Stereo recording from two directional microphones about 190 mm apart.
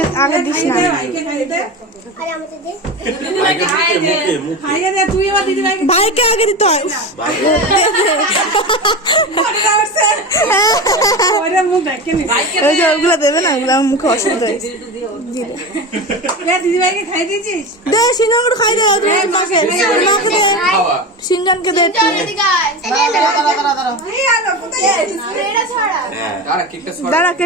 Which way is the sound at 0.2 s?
10° left (ahead or behind).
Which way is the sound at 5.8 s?
35° left (ahead or behind).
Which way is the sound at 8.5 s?
25° left (ahead or behind).